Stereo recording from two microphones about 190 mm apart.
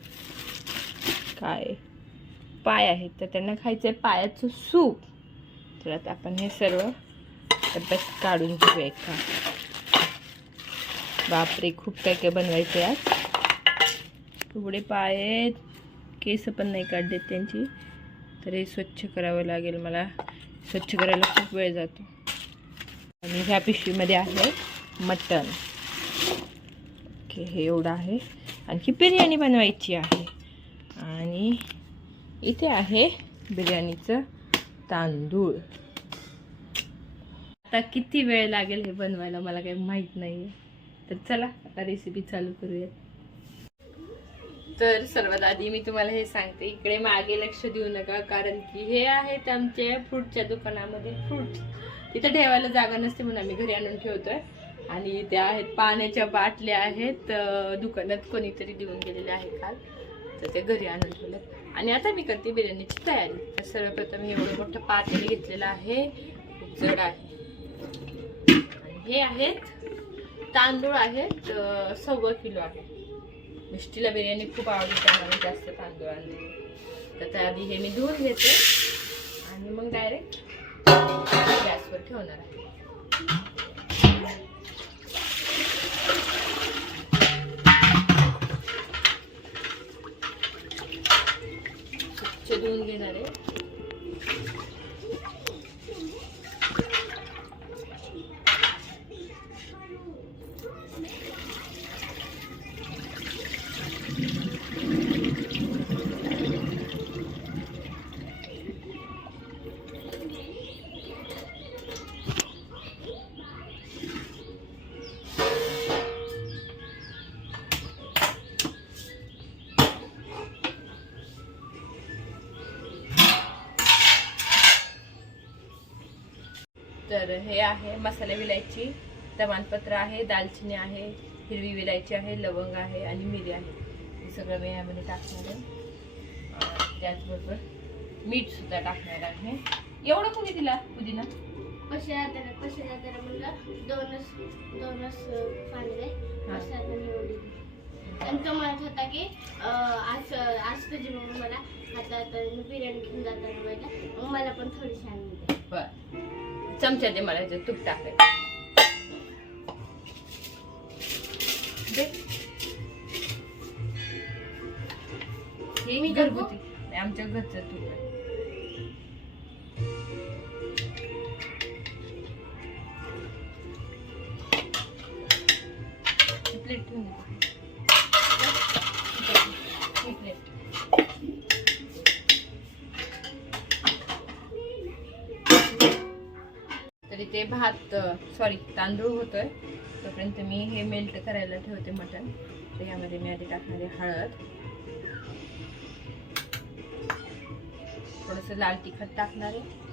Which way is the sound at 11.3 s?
Centre (ahead or behind).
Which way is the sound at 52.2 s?
15° left (ahead or behind).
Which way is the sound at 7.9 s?
Centre (ahead or behind).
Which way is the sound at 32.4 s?
20° left (ahead or behind).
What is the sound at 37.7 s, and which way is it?
Speech, centre (ahead or behind).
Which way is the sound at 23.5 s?
Centre (ahead or behind).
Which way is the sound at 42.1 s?
10° left (ahead or behind).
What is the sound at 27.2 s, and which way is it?
Speech, centre (ahead or behind).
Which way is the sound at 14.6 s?
Centre (ahead or behind).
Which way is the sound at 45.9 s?
15° left (ahead or behind).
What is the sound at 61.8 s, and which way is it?
A woman's voice, 20° left (ahead or behind).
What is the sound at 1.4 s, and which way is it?
A woman's voice, centre (ahead or behind).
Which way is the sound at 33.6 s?
10° left (ahead or behind).